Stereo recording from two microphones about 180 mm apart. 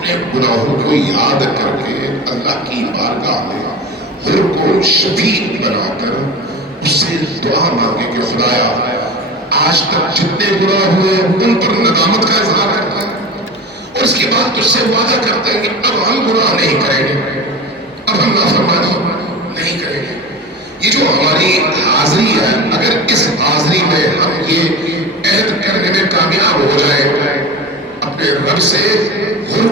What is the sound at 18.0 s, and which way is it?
Vehicle, 70° right (ahead or behind).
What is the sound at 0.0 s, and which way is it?
A man's voice, 65° right (ahead or behind).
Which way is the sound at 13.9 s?
70° right (ahead or behind).